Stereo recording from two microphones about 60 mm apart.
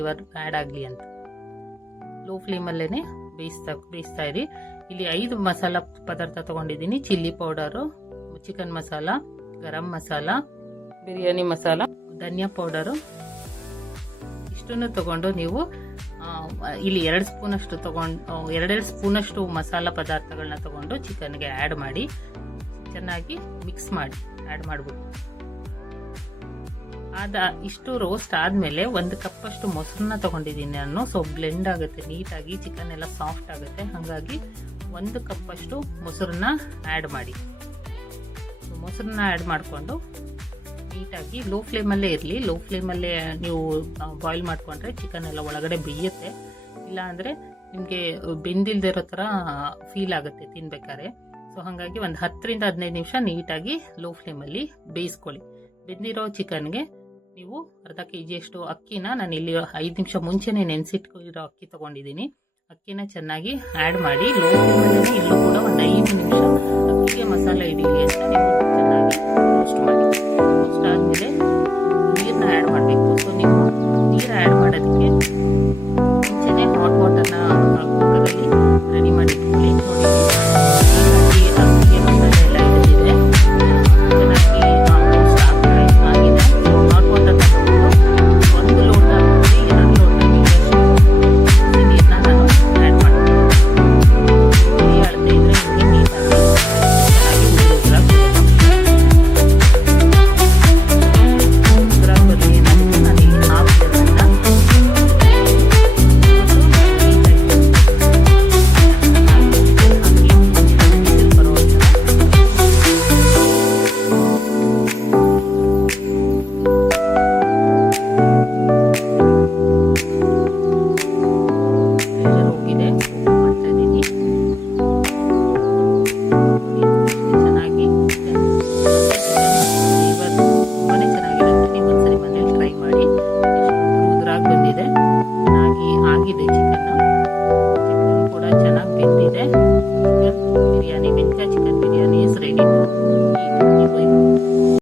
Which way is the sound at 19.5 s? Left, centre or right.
Centre.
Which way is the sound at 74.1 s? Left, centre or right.
Centre.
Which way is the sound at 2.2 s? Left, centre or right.
Left.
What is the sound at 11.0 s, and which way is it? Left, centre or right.
Speech, right.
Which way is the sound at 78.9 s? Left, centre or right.
Left.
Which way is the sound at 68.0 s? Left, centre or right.
Centre.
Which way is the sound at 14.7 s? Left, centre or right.
Left.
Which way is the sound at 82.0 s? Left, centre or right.
Centre.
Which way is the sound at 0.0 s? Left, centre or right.
Left.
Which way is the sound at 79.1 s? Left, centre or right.
Centre.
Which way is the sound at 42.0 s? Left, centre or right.
Left.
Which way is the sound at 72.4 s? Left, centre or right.
Left.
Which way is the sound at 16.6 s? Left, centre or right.
Left.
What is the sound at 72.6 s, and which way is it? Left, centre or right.
Music, centre.